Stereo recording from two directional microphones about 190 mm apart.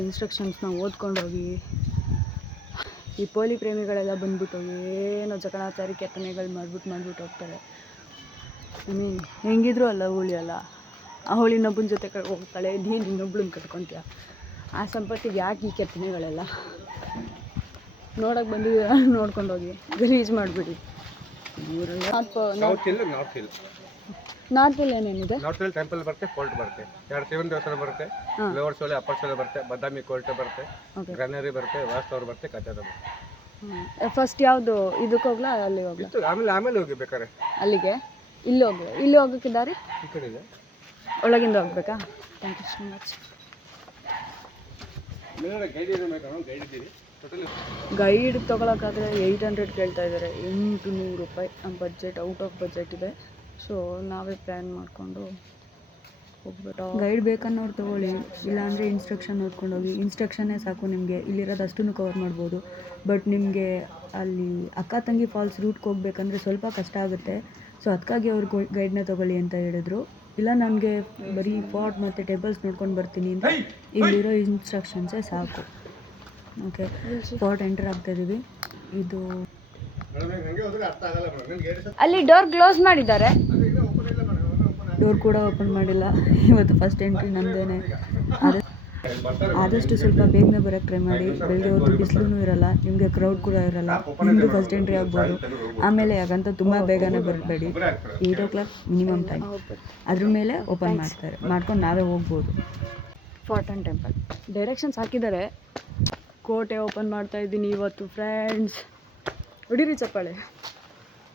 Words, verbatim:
ಇನ್ಸ್ಟ್ರಕ್ಷನ್ಸ್ನ ಓದ್ಕೊಂಡೋಗಿ ಈ ಪೋಲಿ ಪ್ರೇಮಿಗಳೆಲ್ಲ ಬಂದ್ಬಿಟ್ಟು ಏನೋ ಜಕಣಾಚಾರಿ ಕೆತ್ತನೆಗಳು ಮಾಡ್ಬಿಟ್ಟು ಮಾಡ್ಬಿಟ್ಟು ಹೋಗ್ತಾರೆ. ಐ ಮೀನ್ ಹೆಂಗಿದ್ರು ಅಲ್ಲ ಉಳಿಯಲ್ಲ. ಅವಳು ಇನ್ನೊಬ್ಬನ ಜೊತೆ ಕ ಹೋಗ್ತಾಳೆ, ನೀನು ಇನ್ನೊಬ್ಳನ್ನ ಕಟ್ಕೊತೀಯ. ಆ ಸಂಪತ್ತಿಗೆ ಯಾಕೆ ಈ ಕೆತ್ತನೆಗಳೆಲ್ಲ? ನೋಡೋಕೆ ಬಂದಿದ್ದೀರ, ನೋಡ್ಕೊಂಡೋಗಿ ಗಲೀಜು ಮಾಡಿಬಿಡಿ. ನಾರ್ತ್ ಇಲ್ಲಿ ಏನೇನಿದೆ? ನಾರ್ತ್ ಇಲ್ಲಿ ಟೆಂಪಲ್ ಬರುತ್ತೆ, ಫೋರ್ಟ್ ಬರುತ್ತೆ, ಎರಡು ಶಿವನ ದೇವಸ್ಥಾನ ಬರುತ್ತೆ, ಲೋವರ್ ಸೋಲೆ ಅಪ್ಪರ್ ಸೋಲೆ ಬರುತ್ತೆ, ಬಾದಾಮಿ ಕೋರ್ಟ್ ಬರುತ್ತೆ, ಗ್ರನರಿ ಬರುತ್ತೆ, ವಾಸ್ತವ್ರ ಬರುತ್ತೆ, ಕಚೇರಿ ಬರುತ್ತೆ. ಫಸ್ಟ್ ಯಾವುದು ಇದಕ್ಕೆ ಹೋಗ್ಲಾ ಅಲ್ಲಿ ಹೋಗ್ಲಾ? ಆಮೇಲೆ ಆಮೇಲೆ ಹೋಗಿ ಬೇಕಾರೆ ಅಲ್ಲಿಗೆ. ಇಲ್ಲಿ ಹೋಗಿ ಇಲ್ಲಿ ಹೋಗೋಕ್ಕಿದ್ದಾರೆ, ಈ ಕಡೆ ಇದೆ, ಒಳಗಿಂದ ಹೋಗ್ಬೇಕಾ? Thank you so much. Guide ತೊಗೊಳಕ್ಕಾದ್ರೆ eight hundred ಕೇಳ್ತಾ ಇದ್ದಾರೆ, ಎಂಟು ನೂರು ರೂಪಾಯಿ ನಮ್ಮ ಬಡ್ಜೆಟ್, ಔಟ್ ಆಫ್ ಬಡ್ಜೆಟ್ ಇದೆ. ಸೊ ನಾವೇ ಪ್ಲ್ಯಾನ್ ಮಾಡಿಕೊಂಡು ಹೋಗ್ಬಿಟ್ಟು ಗೈಡ್ ಬೇಕನ್ನೋರು ತೊಗೊಳ್ಳಿ, ಇಲ್ಲಾಂದರೆ ಇನ್ಸ್ಟ್ರಕ್ಷನ್ ಓದ್ಕೊಂಡು ಹೋಗಿ. ಇನ್ಸ್ಟ್ರಕ್ಷನ್ನೇ ಸಾಕು ನಿಮಗೆ, ಇಲ್ಲಿರೋದು ಅಷ್ಟನ್ನು ಕವರ್ ಮಾಡ್ಬೋದು. ಬಟ್ ನಿಮಗೆ ಅಲ್ಲಿ ಅಕ್ಕ ತಂಗಿ ಫಾಲ್ಸ್ ರೂಟ್ಗೆ ಹೋಗ್ಬೇಕಂದ್ರೆ ಸ್ವಲ್ಪ ಕಷ್ಟ ಆಗುತ್ತೆ. ಸೊ ಅದಕ್ಕಾಗಿ ಅವ್ರು ಗೈಡ್ನ ತೊಗೊಳ್ಳಿ ಅಂತ ಹೇಳಿದ್ರು. ಇಲ್ಲ ನನಗೆ ಬರೀ ಫೋರ್ಟ್ ಮತ್ತು ಟೆಂಪಲ್ಸ್ ನೋಡ್ಕೊಂಡು ಬರ್ತೀನಿ ಅಂದರೆ ಇಲ್ಲಿರೋ ಇನ್ಸ್ಟ್ರಕ್ಷನ್ಸೇ ಸಾಕು. Okay, fort enter ಆಗ್ತಾಯಿದ್ದೀವಿ. ಇದು ಅಲ್ಲಿ ಡೋರ್ ಕ್ಲೋಸ್ ಮಾಡಿದ್ದಾರೆ, ಡೋರ್ ಕೂಡ ಓಪನ್ ಮಾಡಿಲ್ಲ. ಇವತ್ತು ಫಸ್ಟ್ ಎಂಟ್ರಿ ನಮ್ಮದೇನೆ. ಆದಷ್ಟು ಸ್ವಲ್ಪ ಬೇಗನೆ ಬರೋಕ್ಕೆ ಟ್ರೈ ಮಾಡಿ. ಬೆಳಗ್ಗೆ ಹೊತ್ತು ಬಿಸಿಲೂ ಇರಲ್ಲ, ನಿಮಗೆ ಕ್ರೌಡ್ ಕೂಡ ಇರಲ್ಲ, ನಿಮ್ಮದು ಫಸ್ಟ್ ಎಂಟ್ರಿ ಆಗ್ಬೋದು. ಆಮೇಲೆ ಯಾಕಂತ ತುಂಬ ಬೇಗನೆ ಬರಬೇಡಿ, ಏಯ್ಟ್ ಓ ಕ್ಲಾಕ್ ಮಿನಿಮಮ್ ಟೈಮ್, ಅದ್ರ ಮೇಲೆ ಓಪನ್ ಮಾಡ್ತಾರೆ, ಮಾಡ್ಕೊಂಡು ನಾವೇ ಹೋಗ್ಬೋದು. ಫೋರ್ಟ್ ಆ್ಯಂಡ್ ಟೆಂಪಲ್ ಡೈರೆಕ್ಷನ್ಸ್ ಹಾಕಿದ್ದಾರೆ. ಕೋಟೆ ಓಪನ್ ಮಾಡ್ತಾಯಿದ್ದೀನಿ ಇವತ್ತು ಫ್ರೆಂಡ್ಸ್. ಹೊಡೀರಿ ಚಪ್ಪಾಳೆ.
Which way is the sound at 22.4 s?
25° left (ahead or behind).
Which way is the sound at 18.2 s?
20° left (ahead or behind).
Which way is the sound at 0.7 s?
10° left (ahead or behind).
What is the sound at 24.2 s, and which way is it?
Speech, 20° left (ahead or behind).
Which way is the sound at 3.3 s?
15° left (ahead or behind).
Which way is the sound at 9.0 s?
15° left (ahead or behind).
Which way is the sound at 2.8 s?
20° left (ahead or behind).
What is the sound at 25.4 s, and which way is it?
Speech, centre (ahead or behind).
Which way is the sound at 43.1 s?
15° left (ahead or behind).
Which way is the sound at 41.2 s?
10° left (ahead or behind).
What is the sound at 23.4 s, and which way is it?
Speech, 70° left (ahead or behind).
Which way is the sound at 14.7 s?
15° left (ahead or behind).